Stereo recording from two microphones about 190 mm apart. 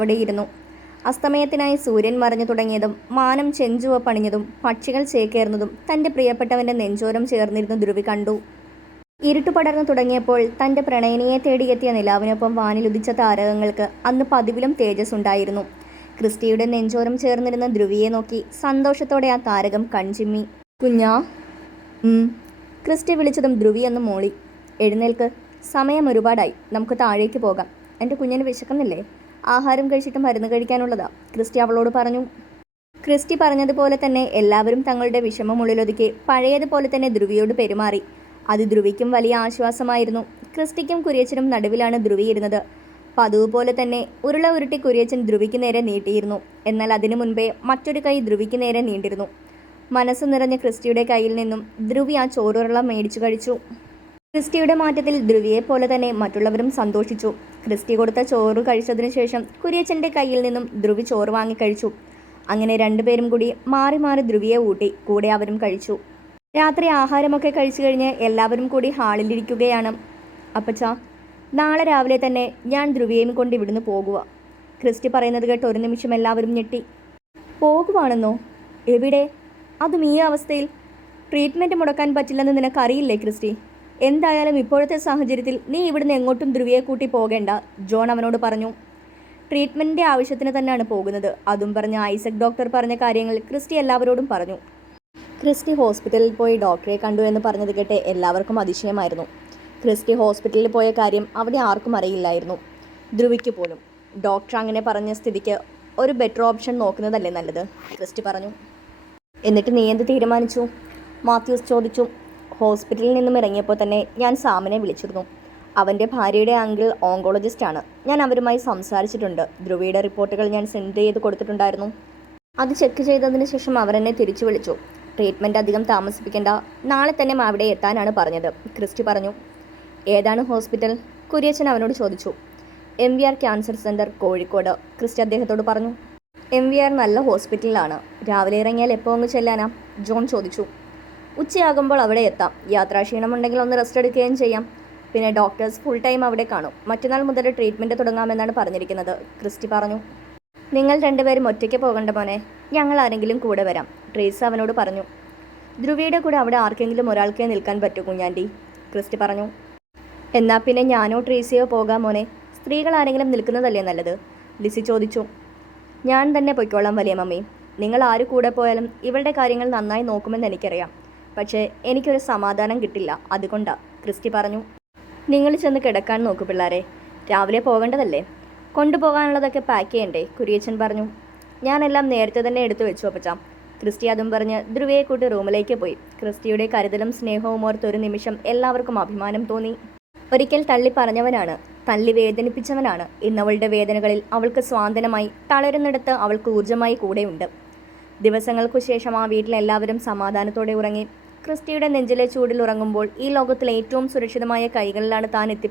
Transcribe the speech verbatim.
അവിടെയിരുന്നു. അസ്തമയത്തിനായി സൂര്യൻ മറഞ്ഞു തുടങ്ങിയതും മാനം ചെഞ്ചുവ പണിഞ്ഞതും പക്ഷികൾ ചേക്കേറുന്നതും തൻ്റെ പ്രിയപ്പെട്ടവൻ്റെ നെഞ്ചോരം ചേർന്നിരുന്നു ധ്രുവി കണ്ടു. ഇരുട്ടു പടർന്നു തുടങ്ങിയപ്പോൾ തൻ്റെ പ്രണയിനിയെ തേടിയെത്തിയ നിലാവിനൊപ്പം വാനിലുദിച്ച താരകങ്ങൾക്ക് അന്ന് പതിവിലും തേജസ്സുണ്ടായിരുന്നു. ക്രിസ്റ്റിയുടെ നെഞ്ചോരം ചേർന്നിരുന്ന ധ്രുവിയെ നോക്കി സന്തോഷത്തോടെ ആ താരകം കൺചിമ്മി. കുഞ്ഞാ ക്രിസ്റ്റി വിളിച്ചതും ധ്രുവി എന്ന് മോളി. എഴുന്നേൽക്ക്, സമയം ഒരുപാടായി, നമുക്ക് താഴേക്ക് പോകാം. എൻ്റെ കുഞ്ഞിന് വിശക്കുന്നില്ലേ? ആഹാരം കഴിച്ചിട്ട് മരുന്ന് കഴിക്കാനുള്ളതാ, ക്രിസ്റ്റി അവളോട് പറഞ്ഞു. ക്രിസ്റ്റി പറഞ്ഞതുപോലെ തന്നെ എല്ലാവരും തങ്ങളുടെ വിഷമം ഉള്ളിലൊതുക്കി പഴയതുപോലെ തന്നെ ധ്രുവിയോട് പെരുമാറി. അത് ധ്രുവിക്കും വലിയ ആശ്വാസമായിരുന്നു. ക്രിസ്റ്റിക്കും കുര്യച്ചനും നടുവിലാണ് ധ്രുവി ഇരുന്നത്. പതിവ് പോലെ തന്നെ ഉരുള ഉരുട്ടി കുര്യച്ചൻ ധ്രുവിക്ക് നേരെ നീട്ടിയിരുന്നു. എന്നാൽ അതിനു മുൻപേ മറ്റൊരു കൈ ധ്രുവിക്ക് നേരെ നീണ്ടിരുന്നു. മനസ്സ് നിറഞ്ഞ ക്രിസ്റ്റിയുടെ കയ്യിൽ നിന്നും ധ്രുവി ആ ചോറുരുള മേടിച്ചു കഴിച്ചു. ക്രിസ്റ്റിയുടെ മാറ്റത്തിൽ ധ്രുവിയെ പോലെ തന്നെ മറ്റുള്ളവരും സന്തോഷിച്ചു. ക്രിസ്റ്റി കൊടുത്ത ചോറ് കഴിച്ചതിനു ശേഷം കുര്യച്ചൻ്റെ കയ്യിൽ നിന്നും ധ്രുവി ചോറ് വാങ്ങി കഴിച്ചു. അങ്ങനെ രണ്ടുപേരും കൂടി മാറി മാറി ധ്രുവിയെ ഊട്ടി കൂടെ അവരും കഴിച്ചു. രാത്രി ആഹാരമൊക്കെ കഴിച്ചു കഴിഞ്ഞ് എല്ലാവരും കൂടി ഹാളിലിരിക്കുകയാണ്. അപ്പച്ചാ, നാളെ രാവിലെ തന്നെ ഞാൻ ധ്രുവിയെയും കൊണ്ട് ഇവിടുന്ന് പോകുക. ക്രിസ്റ്റി പറയുന്നത് കേട്ട് ഒരു നിമിഷം എല്ലാവരും ഞെട്ടി. പോകുവാണെന്നോ? എവിടെ? അതും ഈ അവസ്ഥയിൽ? ട്രീറ്റ്മെൻറ്റ് മുടക്കാൻ പറ്റില്ലെന്ന് നിനക്കറിയില്ലേ ക്രിസ്റ്റി? എന്തായാലും ഇപ്പോഴത്തെ സാഹചര്യത്തിൽ നീ ഇവിടുന്ന് എങ്ങോട്ടും ധ്രുവിയെ കൂട്ടി പോകേണ്ട, ജോൺ അവനോട് പറഞ്ഞു. ട്രീറ്റ്മെൻറ്റിൻ്റെ ആവശ്യത്തിന് തന്നെയാണ് പോകുന്നത്. അതും പറഞ്ഞ് ഐസക് ഡോക്ടർ പറഞ്ഞ കാര്യങ്ങൾ ക്രിസ്റ്റി എല്ലാവരോടും പറഞ്ഞു. ക്രിസ്റ്റി ഹോസ്പിറ്റലിൽ പോയി ഡോക്ടറെ കണ്ടു എന്ന് പറഞ്ഞത് കേട്ട് എല്ലാവർക്കും അതിശയമായിരുന്നു. ക്രിസ്റ്റി ഹോസ്പിറ്റലിൽ പോയ കാര്യം അവിടെ ആർക്കും അറിയില്ലായിരുന്നു, ധ്രുവിക്ക് പോലും. ഡോക്ടർ അങ്ങനെ പറഞ്ഞ സ്ഥിതിക്ക് ഒരു ബെറ്റർ ഓപ്ഷൻ നോക്കുന്നതല്ലേ നല്ലത്, ക്രിസ്റ്റി പറഞ്ഞു. എന്നിട്ട് നീ എന്ത് തീരുമാനിച്ചു? മാത്യൂസ് ചോദിച്ചു. ഹോസ്പിറ്റലിൽ നിന്നും ഇറങ്ങിയപ്പോൾ തന്നെ ഞാൻ സാമിനെ വിളിച്ചിരുന്നു. അവൻ്റെ ഭാര്യയുടെ അങ്കിൾ ഓങ്കോളജിസ്റ്റാണ്. ഞാൻ അവരുമായി സംസാരിച്ചിട്ടുണ്ട്. ധ്രുവിയുടെ റിപ്പോർട്ടുകൾ ഞാൻ സെൻഡ് ചെയ്ത് കൊടുത്തിട്ടുണ്ടായിരുന്നു. അത് ചെക്ക് ചെയ്തതിന് ശേഷം അവർ എന്നെ തിരിച്ചു വിളിച്ചു. ട്രീറ്റ്മെൻറ്റ് അധികം താമസിപ്പിക്കേണ്ട, നാളെ തന്നെ അവിടെ എത്താനാണ് പറഞ്ഞത്, ക്രിസ്റ്റി പറഞ്ഞു. ഏതാണ് ഹോസ്പിറ്റൽ? കുര്യച്ചൻ അവനോട് ചോദിച്ചു. M V R cancer centre, Kozhikode, Christy അദ്ദേഹത്തോട് പറഞ്ഞു. എം വി ആർ നല്ല ഹോസ്പിറ്റലിലാണ്. രാവിലെ ഇറങ്ങിയാൽ എപ്പോൾ അങ്ങ് ചെല്ലാനാ? ജോൺ ചോദിച്ചു. ഉച്ചയാകുമ്പോൾ അവിടെ എത്താം. യാത്രാക്ഷീണമുണ്ടെങ്കിൽ ഒന്ന് റെസ്റ്റ് എടുക്കുകയും ചെയ്യാം. പിന്നെ ഡോക്ടേഴ്സ് ഫുൾ ടൈം അവിടെ കാണും. മറ്റന്നാൾ മുതൽ ട്രീറ്റ്മെൻറ്റ് തുടങ്ങാമെന്നാണ് പറഞ്ഞിരിക്കുന്നത്, ക്രിസ്റ്റി പറഞ്ഞു. നിങ്ങൾ രണ്ടുപേരും ഒറ്റയ്ക്ക് പോകേണ്ട മോനെ, ഞങ്ങൾ ആരെങ്കിലും കൂടെ വരാം, ട്രേസ അവനോട് പറഞ്ഞു. ധ്രുവിയുടെ കൂടെ അവിടെ ആർക്കെങ്കിലും ഒരാൾക്കേ നിൽക്കാൻ പറ്റൂ കുഞ്ഞാൻറ്റി, ക്രിസ്റ്റി പറഞ്ഞു. എന്നാൽ പിന്നെ ഞാനോ ട്രേസിയോ പോകാം മോനെ, സ്ത്രീകൾ ആരെങ്കിലും നിൽക്കുന്നതല്ലേ നല്ലത്, ലിസി ചോദിച്ചു. ഞാൻ തന്നെ പൊയ്ക്കോളാം വലിയ മമ്മി. നിങ്ങൾ ആര് കൂടെ പോയാലും ഇവളുടെ കാര്യങ്ങൾ നന്നായി നോക്കുമെന്ന് എനിക്കറിയാം. പക്ഷേ എനിക്കൊരു സമാധാനം കിട്ടില്ല, അതുകൊണ്ടാണ്, ക്രിസ്റ്റി പറഞ്ഞു. നിങ്ങൾ ചെന്ന് കിടക്കാൻ നോക്കൂ പിള്ളേരെ, രാവിലെ പോകേണ്ടതല്ലേ. കൊണ്ടുപോകാനുള്ളതൊക്കെ പാക്ക് ചെയ്യണ്ടേ, കുര്യച്ചൻ പറഞ്ഞു. ഞാനെല്ലാം നേരത്തെ തന്നെ എടുത്തു വെച്ചു അപ്പച്ചാ, ക്രിസ്റ്റി അതും പറഞ്ഞ് ധ്രുവയെ കൂട്ടി റൂമിലേക്ക് പോയി. ക്രിസ്റ്റിയുടെ കരുതലും സ്നേഹവും ഓർത്തൊരു നിമിഷം എല്ലാവർക്കും അഭിമാനം തോന്നി. ഒരിക്കൽ തള്ളി പറഞ്ഞവനാണ്, തള്ളി വേദനിപ്പിച്ചവനാണ്. ഇന്നവളുടെ വേദനകളിൽ അവൾക്ക് സ്വാന്തനമായി, തളരുന്നിടത്ത് അവൾക്ക് ഊർജ്ജമായി കൂടെയുണ്ട്. ദിവസങ്ങൾക്കു ശേഷം ആ വീട്ടിലെല്ലാവരും സമാധാനത്തോടെ ഉറങ്ങി. ക്രിസ്റ്റിയുടെ നെഞ്ചിലെ ചൂടിൽ ഉറങ്ങുമ്പോൾ ഈ ലോകത്തിലെ ഏറ്റവും സുരക്ഷിതമായ കൈകളിലാണ് താൻ എത്തി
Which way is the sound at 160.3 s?
15° right (ahead or behind).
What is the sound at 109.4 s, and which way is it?
A woman's voice, 20° right (ahead or behind).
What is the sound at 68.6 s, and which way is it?
A woman's voice, 10° right (ahead or behind).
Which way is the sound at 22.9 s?
20° right (ahead or behind).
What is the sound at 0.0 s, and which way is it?
A woman's voice, 15° right (ahead or behind).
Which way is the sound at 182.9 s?
10° right (ahead or behind).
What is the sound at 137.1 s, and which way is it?
A woman's voice, 20° right (ahead or behind).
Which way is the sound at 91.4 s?
10° right (ahead or behind).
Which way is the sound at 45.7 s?
15° right (ahead or behind).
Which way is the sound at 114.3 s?
15° right (ahead or behind).